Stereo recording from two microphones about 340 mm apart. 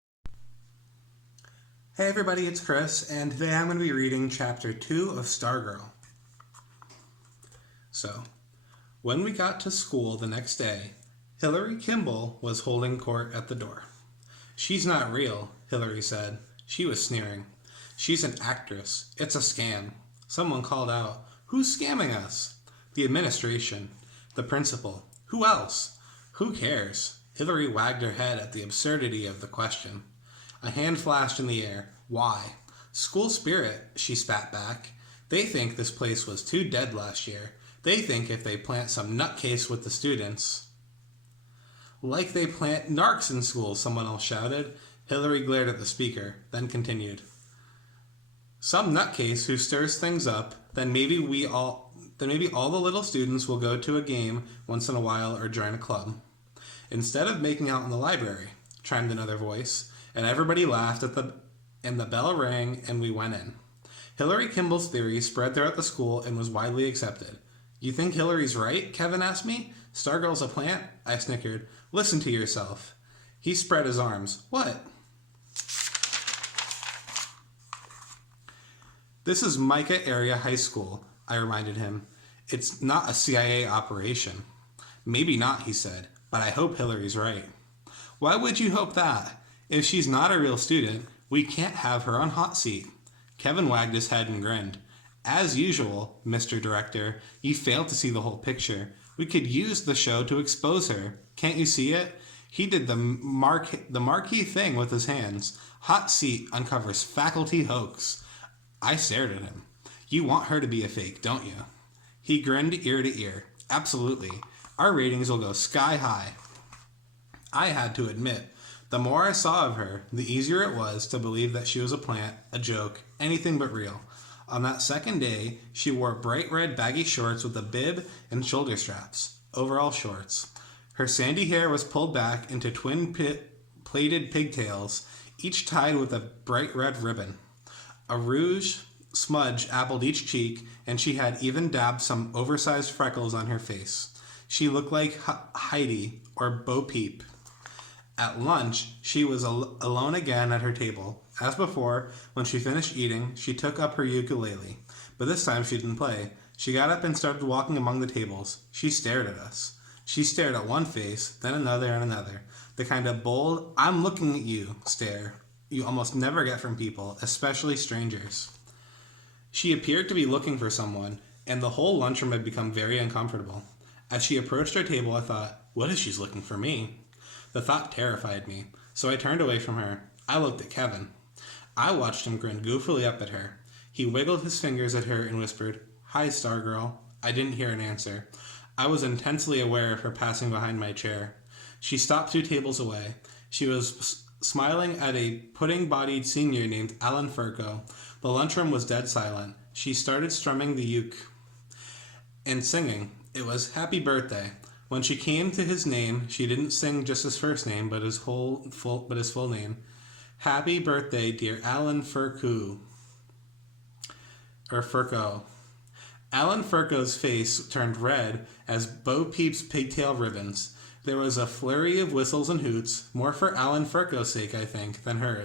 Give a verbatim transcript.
Hey everybody, it's Chris, and today I'm going to be reading Chapter two of Stargirl. So, when we got to school the next day, Hillary Kimball was holding court at the door. "She's not real," Hillary said. She was sneering. "She's an actress. It's a scam." Someone called out, "Who's scamming us?" "The administration. The principal. Who else?" "Who cares?" Hillary wagged her head at the absurdity of the question. A hand flashed in the air. "Why?" "School spirit," she spat back. "They think this place was too dead last year. They think if they plant some nutcase with the students..." "Like they plant narcs in school," someone else shouted. Hillary glared at the speaker, then continued. "Some nutcase who stirs things up, then maybe we all then maybe all the little students will go to a game once in a while or join a club. Instead of making out in the library," chimed another voice. And everybody laughed at the, and the bell rang, and we went in. Hillary Kimball's theory spread throughout the school and was widely accepted. "You think Hillary's right?" Kevin asked me. "Stargirl's a plant?" I snickered. "Listen to yourself." He spread his arms. "What?" "This is Micah Area High School," I reminded him. "It's not a C I A operation." "Maybe not," he said, "but I hope Hillary's right." "Why would you hope that? If she's not a real student, we can't have her on hot seat." Kevin wagged his head and grinned. "As usual, Mister Director, you failed to see the whole picture. We could use the show to expose her. Can't you see it?" He did the mark the marquee thing with his hands. "Hot seat uncovers faculty hoax." I stared at him. "You want her to be a fake, don't you?" He grinned ear to ear. "Absolutely. Our ratings will go sky high." I had to admit, the more I saw of her, the easier it was to believe that she was a plant, a joke, anything but real. On that second day, she wore bright red baggy shorts with a bib and shoulder straps, overall shorts. Her sandy hair was pulled back into twin pit, plaited pigtails, each tied with a bright red ribbon. A rouge smudge appled each cheek, and she had even dabbed some oversized freckles on her face. She looked like Heidi or Bo Peep. At lunch, she was al- alone again at her table. As before, when she finished eating, she took up her ukulele. But this time she didn't play. She got up and started walking among the tables. She stared at us. She stared at one face, then another and another. The kind of bold, "I'm looking at you" stare you almost never get from people, especially strangers. She appeared to be looking for someone, and the whole lunchroom had become very uncomfortable. As she approached our table, I thought, what if she's looking for me? The thought terrified me, so I turned away from her. I looked at Kevin. I watched him grin goofily up at her. He wiggled his fingers at her and whispered, "Hi, Stargirl." I didn't hear an answer. I was intensely aware of her passing behind my chair. She stopped two tables away. She was s- smiling at a pudding-bodied senior named Alan Furco. The lunchroom was dead silent. She started strumming the uke and singing. It was "Happy Birthday." When she came to his name, she didn't sing just his first name, but his whole full, but his full name. "Happy birthday, dear Alan Furco." Or Furco. Alan Furco's face turned red as Bo Peep's pigtail ribbons. There was a flurry of whistles and hoots, more for Alan Furco's sake, I think, than hers.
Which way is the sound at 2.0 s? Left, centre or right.
Centre.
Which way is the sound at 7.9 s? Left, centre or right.
Centre.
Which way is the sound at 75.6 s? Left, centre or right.
Centre.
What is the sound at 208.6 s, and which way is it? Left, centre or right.
Speech, centre.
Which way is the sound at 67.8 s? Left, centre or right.
Centre.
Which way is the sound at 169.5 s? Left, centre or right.
Centre.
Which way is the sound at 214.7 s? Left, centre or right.
Centre.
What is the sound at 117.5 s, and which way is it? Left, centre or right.
Speech, centre.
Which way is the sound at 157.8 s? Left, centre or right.
Centre.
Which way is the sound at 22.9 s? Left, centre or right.
Centre.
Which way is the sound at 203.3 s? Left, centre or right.
Centre.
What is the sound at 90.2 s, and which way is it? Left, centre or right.
Speech, centre.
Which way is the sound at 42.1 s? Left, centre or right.
Centre.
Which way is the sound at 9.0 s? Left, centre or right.
Centre.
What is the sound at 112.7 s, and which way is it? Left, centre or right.
Speech, centre.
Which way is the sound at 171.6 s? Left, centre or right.
Left.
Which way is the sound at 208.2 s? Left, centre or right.
Left.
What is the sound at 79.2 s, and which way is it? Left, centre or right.
A man's voice, centre.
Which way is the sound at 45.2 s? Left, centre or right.
Centre.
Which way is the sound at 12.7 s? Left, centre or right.
Left.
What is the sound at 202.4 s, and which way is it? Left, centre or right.
Speech, centre.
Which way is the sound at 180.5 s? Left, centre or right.
Centre.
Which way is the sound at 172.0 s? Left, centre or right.
Centre.